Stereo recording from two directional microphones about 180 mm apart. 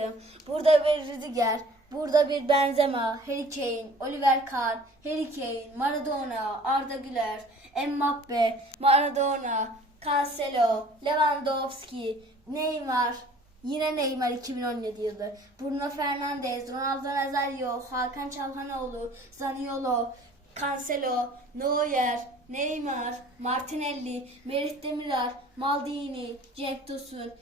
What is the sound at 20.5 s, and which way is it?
A woman's voice, 45° right (ahead or behind).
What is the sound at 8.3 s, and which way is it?
Speech, 25° right (ahead or behind).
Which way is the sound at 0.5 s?
35° right (ahead or behind).